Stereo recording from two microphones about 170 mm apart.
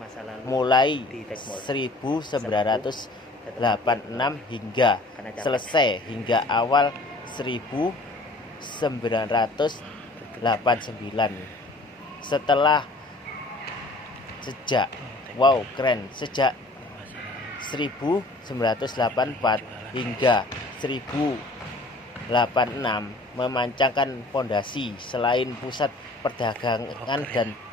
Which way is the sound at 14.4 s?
25° left (ahead or behind).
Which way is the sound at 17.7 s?
25° left (ahead or behind).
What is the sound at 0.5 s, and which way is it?
A man's voice, 25° left (ahead or behind).